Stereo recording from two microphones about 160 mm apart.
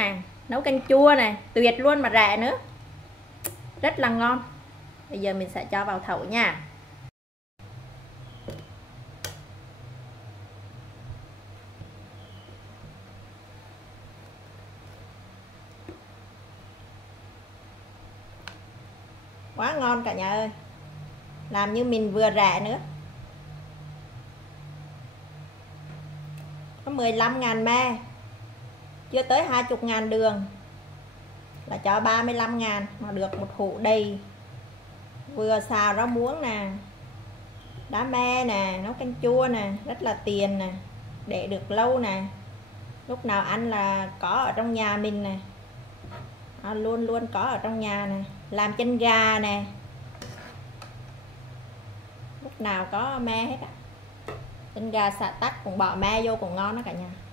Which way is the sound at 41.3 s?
35° left (ahead or behind).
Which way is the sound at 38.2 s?
35° left (ahead or behind).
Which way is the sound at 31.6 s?
35° left (ahead or behind).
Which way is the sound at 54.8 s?
35° left (ahead or behind).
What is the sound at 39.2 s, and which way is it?
A woman's voice, 35° left (ahead or behind).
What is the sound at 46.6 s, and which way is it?
A woman's voice, 40° left (ahead or behind).